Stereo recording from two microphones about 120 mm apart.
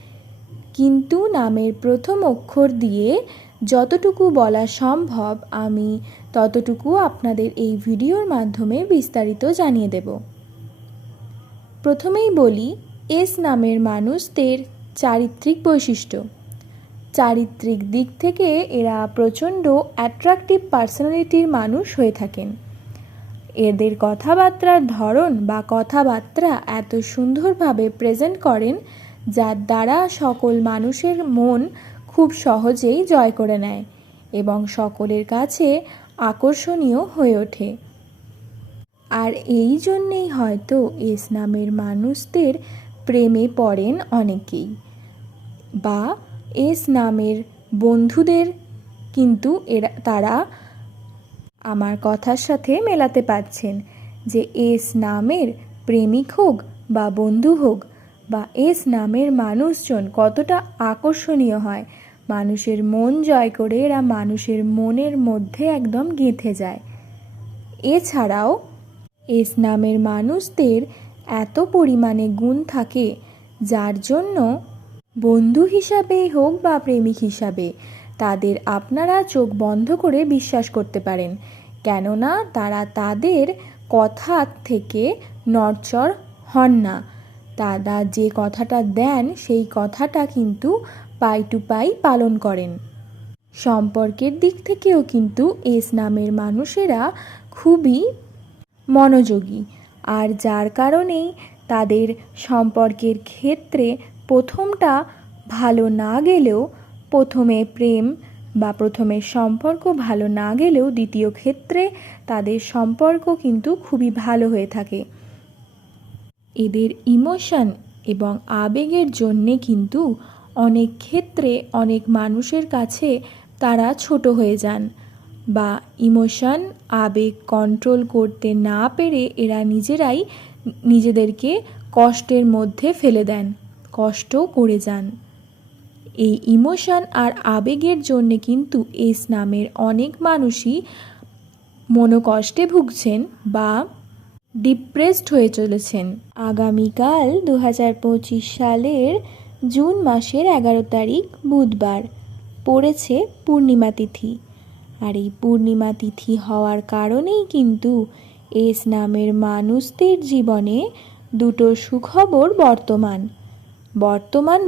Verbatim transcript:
কিন্তু নামের প্রথম অক্ষর দিয়ে যতটুকু বলা সম্ভব আমি ততটুকু আপনাদের এই ভিডিওর মাধ্যমে বিস্তারিত জানিয়ে দেব। প্রথমেই বলি এস নামের মানুষদের চারিত্রিক বৈশিষ্ট্য। চারিত্রিক দিক থেকে এরা প্রচণ্ড অ্যাট্রাকটিভ পার্সোনালিটির মানুষ হয়ে থাকেন। এদের কথাবার্তার ধরন বা কথাবার্তা এত সুন্দরভাবে প্রেজেন্ট করেন যার দ্বারা সকল মানুষের মন খুব সহজেই জয় করে নেয় এবং সকলের কাছে আকর্ষণীয় হয়ে ওঠে। আর এই জন্যেই হয়তো এস নামের মানুষদের প্রেমে পড়েন অনেকেই, বা এস নামের বন্ধুদের কিন্তু এরা তারা আমার কথার সাথে মেলাতে পারছেন যে এস নামের প্রেমিক হোক বা বন্ধু হোক বা এস নামের মানুষজন কতটা আকর্ষণীয় হয়। মানুষের মন জয় করে এরা মানুষের মনের মধ্যে একদম গেঁথে যায়। এছাড়াও এস নামের মানুষদের এত পরিমাণে গুণ থাকে যার জন্য বন্ধু হিসাবে হোক বা প্রেমিক হিসাবে তাদের আপনারা চোখ বন্ধ করে বিশ্বাস করতে পারেন, কেননা তারা তাদের কথা থেকে নড়চড় হন না। তারা যে কথাটা দেন সেই কথাটা কিন্তু পাই টু পাই পালন করেন। সম্পর্কের দিক থেকেও কিন্তু এস নামের মানুষেরা খুবই মনোযোগী, আর যার কারণেই তাদের সম্পর্কের ক্ষেত্রে প্রথমটা ভালো না গেলেও প্রথমে প্রেম বা প্রথমে সম্পর্ক ভালো না গেলেও দ্বিতীয় ক্ষেত্রে তাদের সম্পর্ক কিন্তু খুবই ভালো হয়ে থাকে। এদের ইমোশন এবং আবেগের জন্যে কিন্তু অনেক ক্ষেত্রে অনেক মানুষের কাছে তারা ছোট হয়ে যান, বা ইমোশন আবেগ কন্ট্রোল করতে না পেরে এরা নিজেরাই নিজেদেরকে কষ্টের মধ্যে ফেলে দেন, কষ্ট করে যান। এই ইমোশন আর আবেগের জন্যে কিন্তু এস নামের অনেক মানুষই মনোকষ্টে ভুগছেন বা ডিপ্রেসড হয়ে চলেছেন। আগামীকাল দু হাজার পঁচিশ সালের জুন মাসের এগারো তারিখ বুধবার পড়েছে পূর্ণিমা তিথি, আর এই পূর্ণিমা তিথি হওয়ার কারণেই কিন্তু এস নামের মানুষদের জীবনে দুটো সুখবর বর্তমান বর্তমান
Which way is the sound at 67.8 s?
25° right (ahead or behind).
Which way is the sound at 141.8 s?
40° right (ahead or behind).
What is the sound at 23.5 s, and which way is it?
A woman's voice, 25° right (ahead or behind).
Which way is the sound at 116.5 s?
40° right (ahead or behind).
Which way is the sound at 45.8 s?
35° right (ahead or behind).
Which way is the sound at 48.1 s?
30° right (ahead or behind).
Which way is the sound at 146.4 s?
50° right (ahead or behind).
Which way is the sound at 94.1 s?
35° right (ahead or behind).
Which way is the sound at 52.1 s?
30° right (ahead or behind).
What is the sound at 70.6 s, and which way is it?
A woman's voice, 30° right (ahead or behind).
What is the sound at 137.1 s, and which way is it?
A woman's voice, 50° right (ahead or behind).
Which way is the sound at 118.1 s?
50° right (ahead or behind).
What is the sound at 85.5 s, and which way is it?
A woman's voice, 25° right (ahead or behind).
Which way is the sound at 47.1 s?
30° right (ahead or behind).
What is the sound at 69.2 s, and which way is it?
A woman's voice, 45° right (ahead or behind).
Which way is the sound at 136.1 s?
50° right (ahead or behind).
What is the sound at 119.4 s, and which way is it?
A woman's voice, 45° right (ahead or behind).